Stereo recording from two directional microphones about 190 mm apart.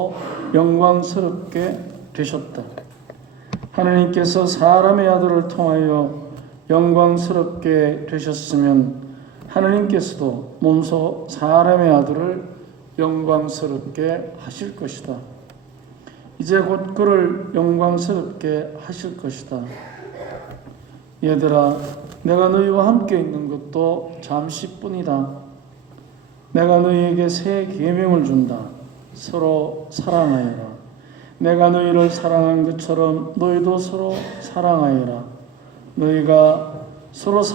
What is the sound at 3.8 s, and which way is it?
A man's voice, 55° right (ahead or behind).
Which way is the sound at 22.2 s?
45° right (ahead or behind).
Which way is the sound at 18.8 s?
50° right (ahead or behind).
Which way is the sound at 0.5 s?
50° right (ahead or behind).